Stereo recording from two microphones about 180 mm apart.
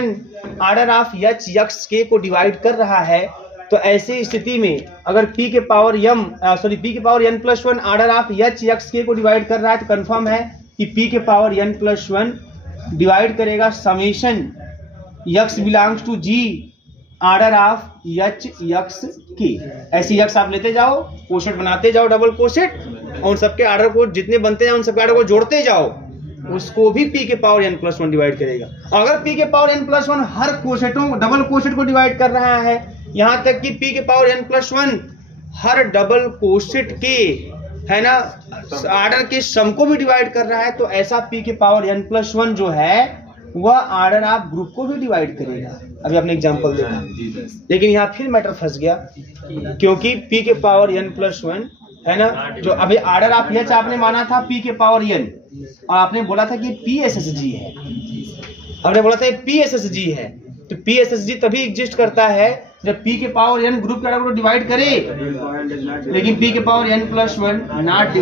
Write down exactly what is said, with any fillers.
Order of H x के को divide कर रहा है, तो ऐसी स्थिति में अगर p के पावर m सॉरी p के power n plus one order of H x के को डिवाइड कर रहा है, तो कंफर्म है कि p के power n plus one divide करेगा summation x belongs to ji order of H x के। ऐसी यक्स आप लेते जाओ, कोशेट बनाते जाओ डबल कोशेट, और उन सबके ऑर्डर को जितने बनते जाओ उन सबके ऑर्डर को जोड़ते जाओ, उसको भी p के power n plus one divide करेगा। और अगर p के पावर n प्लस वन हर कोशेटों डबल कोशेट को डिवाइड कर रहा है, यहाँ तक कि p के पावर n प्लस वन हर डबल कोशेट के है ना ऑर्डर के सम को भी डिवाइड कर रहा है, तो ऐसा p के पावर n प्लस वन जो है वह ऑर्डर ऑफ ग्रुप को भी डिवाइड करेगा। अभी आपने एग्जांपल देखा, लेकिन यहाँ फिर मैटर फंस गया, क्योंकि p के पावर n प्लस वन है ना, जो अभी ऑर्डर ऑफ एच आपने माना था p के पावर n, और आपने बोला था कि p एस एस जी है, आपने बोला था p एस एस जी है, तो p एस एस जी तभी एग्जिस्ट करता है जब p के पावर n ग्रुप के ऑर्डर को डिवाइड करे, लेकिन p के power n plus one not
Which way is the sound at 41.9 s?
25° left (ahead or behind).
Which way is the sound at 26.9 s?
45° left (ahead or behind).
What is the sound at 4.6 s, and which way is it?
Speech, 15° left (ahead or behind).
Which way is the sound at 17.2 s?
25° left (ahead or behind).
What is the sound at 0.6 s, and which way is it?
Speech, 40° left (ahead or behind).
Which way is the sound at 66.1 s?
30° left (ahead or behind).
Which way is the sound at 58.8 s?
40° left (ahead or behind).